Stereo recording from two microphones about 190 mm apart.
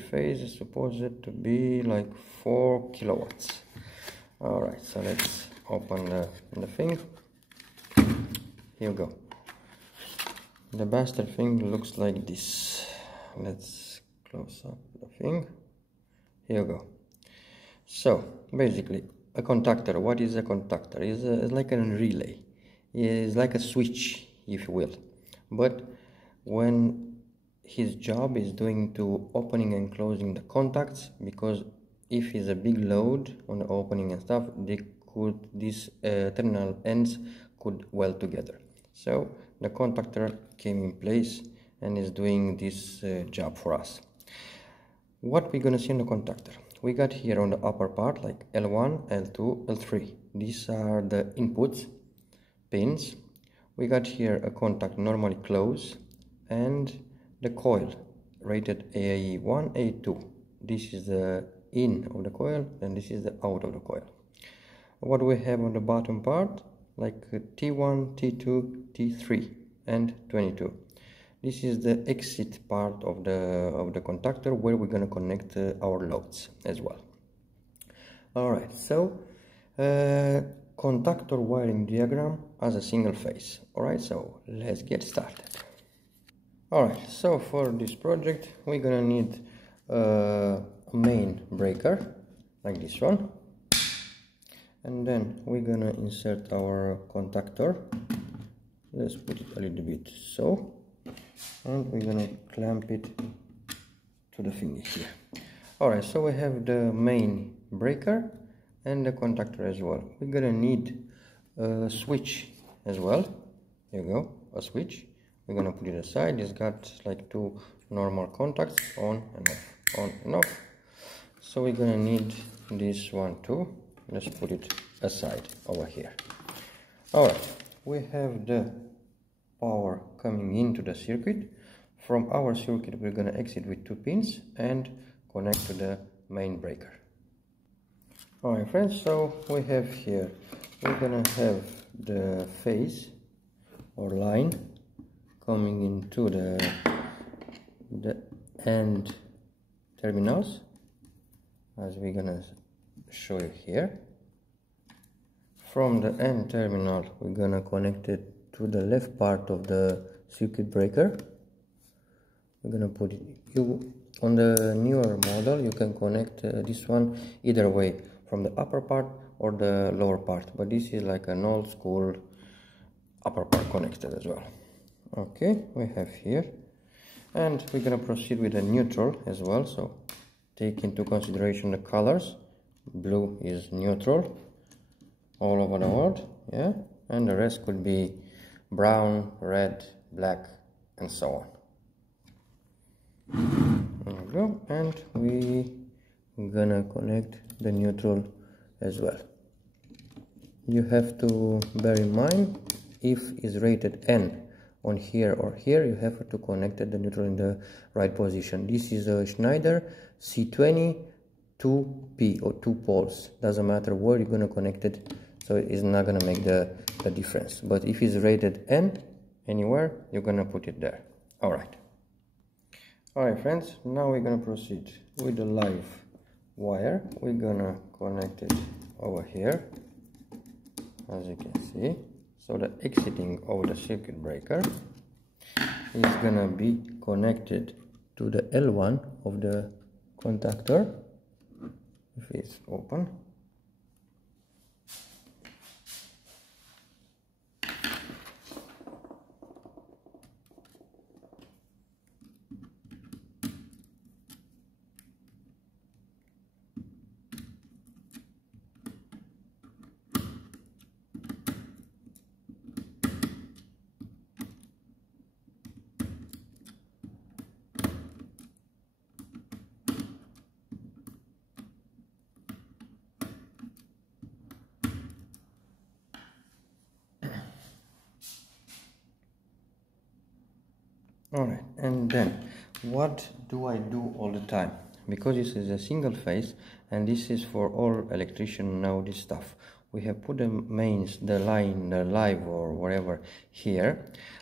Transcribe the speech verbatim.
phase is supposed to be like four kilowatts. All right, so let's open the, the thing. Here we go. The bastard thing looks like this. Let's close up the thing. Here we go. So basically a contactor. What is a contactor? It's, a, it's like a relay. It's like a switch, if you will. But when his job is doing to opening and closing the contacts, because if it's a big load on the opening and stuff, they could these uh, terminal ends could weld together. So the contactor came in place and is doing this uh, job for us. What we're gonna see in the contactor? We got here on the upper part like L one, L two, L three. These are the inputs pins. We got here a contact normally close and the coil rated A E one, A E two. This is the in of the coil and this is the out of the coil. What we have on the bottom part like T one, T two, T three and twenty-two. This is the exit part of the of the contactor where we're going to connect uh, our loads as well. All right, so uh, contactor wiring diagram as a single phase. All right, so let's get started. All right, so for this project we're gonna need uh, a main breaker like this one, and then we're gonna insert our contactor. Let's put it a little bit so, and we're gonna clamp it to the thingy here. All right, so we have the main breaker and the contactor as well. We're gonna need a switch as well. Here you go, a switch. We're gonna put it aside. It's got like two normal contacts, on and off, on and off. So we're gonna need this one too. Let's put it aside over here. All right, we have the power coming into the circuit. From our circuit we're gonna exit with two pins and connect to the main breaker. All right, friends, so we have here, we're gonna have the phase or line coming into the the end terminals, as we're gonna show you here. From the end terminal we're gonna connect it to the left part of the circuit breaker. We're gonna put it, you on the newer model you can connect uh, this one either way, from the upper part or the lower part, but this is like an old school upper part connected as well. Okay, we have here, and we're gonna proceed with a neutral as well, so take into consideration the colors. Blue is neutral all over the world, yeah, and the rest could be brown, red, black, and so on. There we go, and we're gonna connect the neutral as well. You have to bear in mind, if is rated N on here or here, you have to connect the neutral in the right position. This is a Schneider C twenty two P or two poles. Doesn't matter where you're gonna connect it, so it's not gonna make the, the difference. But if it's rated N anywhere, you're gonna put it there. All right. All right, friends. Now we're gonna proceed with the live wire. We're gonna connect it over here, as you can see. So the exiting of the circuit breaker is gonna be connected to the L one of the contactor, if it's open. Alright, and then what do I do all the time? Because this is a single phase and this is for all electricians know this stuff. We have put the mains, the line, the live or whatever here.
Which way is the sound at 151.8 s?
20° left (ahead or behind).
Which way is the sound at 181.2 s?
20° left (ahead or behind).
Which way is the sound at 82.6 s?
Centre (ahead or behind).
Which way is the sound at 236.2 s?
15° left (ahead or behind).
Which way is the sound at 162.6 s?
20° left (ahead or behind).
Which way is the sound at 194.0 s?
5° left (ahead or behind).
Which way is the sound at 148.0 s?
20° left (ahead or behind).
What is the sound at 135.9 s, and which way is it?
Speech, 5° left (ahead or behind).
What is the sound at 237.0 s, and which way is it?
Speech, 30° left (ahead or behind).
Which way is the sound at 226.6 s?
20° left (ahead or behind).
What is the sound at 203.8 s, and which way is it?
Speech, 15° left (ahead or behind).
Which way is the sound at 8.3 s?
5° right (ahead or behind).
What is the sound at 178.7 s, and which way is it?
Speech, 15° left (ahead or behind).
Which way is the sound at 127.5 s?
15° left (ahead or behind).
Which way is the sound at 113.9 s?
5° right (ahead or behind).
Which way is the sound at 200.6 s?
20° left (ahead or behind).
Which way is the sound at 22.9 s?
Centre (ahead or behind).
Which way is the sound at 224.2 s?
20° left (ahead or behind).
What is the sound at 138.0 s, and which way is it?
Speech, 5° left (ahead or behind).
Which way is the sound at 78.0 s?
10° left (ahead or behind).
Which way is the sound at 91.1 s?
20° left (ahead or behind).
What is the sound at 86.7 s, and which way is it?
Speech, centre (ahead or behind).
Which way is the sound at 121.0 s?
Centre (ahead or behind).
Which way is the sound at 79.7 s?
Centre (ahead or behind).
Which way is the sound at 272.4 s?
5° left (ahead or behind).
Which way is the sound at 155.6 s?
15° left (ahead or behind).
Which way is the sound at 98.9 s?
30° left (ahead or behind).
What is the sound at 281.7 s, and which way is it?
Speech, 15° left (ahead or behind).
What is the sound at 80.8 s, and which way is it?
Speech, 10° left (ahead or behind).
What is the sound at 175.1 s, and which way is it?
Speech, 20° left (ahead or behind).